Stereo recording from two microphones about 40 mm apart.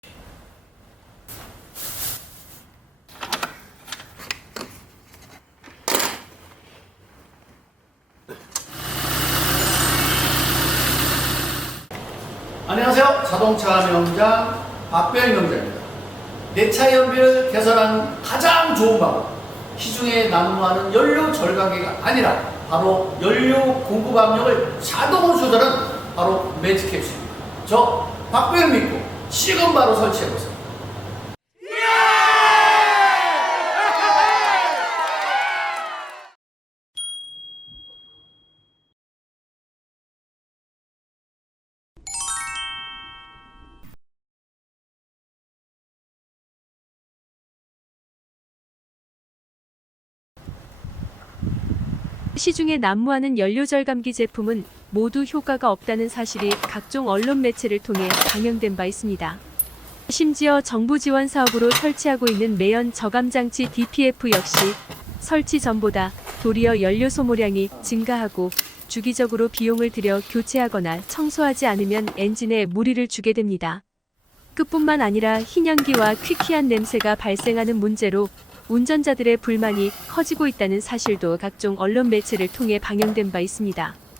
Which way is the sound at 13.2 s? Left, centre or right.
Centre.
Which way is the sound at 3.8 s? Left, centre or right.
Centre.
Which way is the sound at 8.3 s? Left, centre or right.
Centre.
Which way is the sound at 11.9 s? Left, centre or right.
Centre.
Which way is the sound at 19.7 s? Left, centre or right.
Centre.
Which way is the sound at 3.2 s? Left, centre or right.
Centre.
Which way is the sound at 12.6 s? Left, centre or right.
Centre.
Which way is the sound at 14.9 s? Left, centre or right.
Centre.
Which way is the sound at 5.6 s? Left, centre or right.
Right.